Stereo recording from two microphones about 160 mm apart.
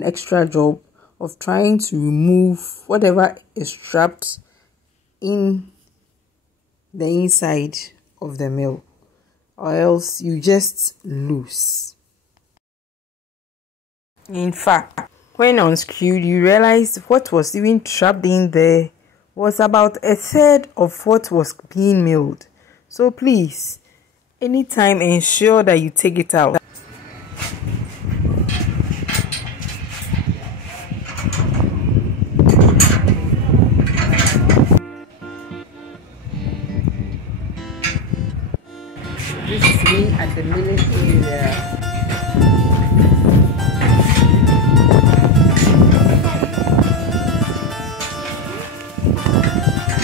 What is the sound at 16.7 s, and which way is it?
Speech, 20° left (ahead or behind).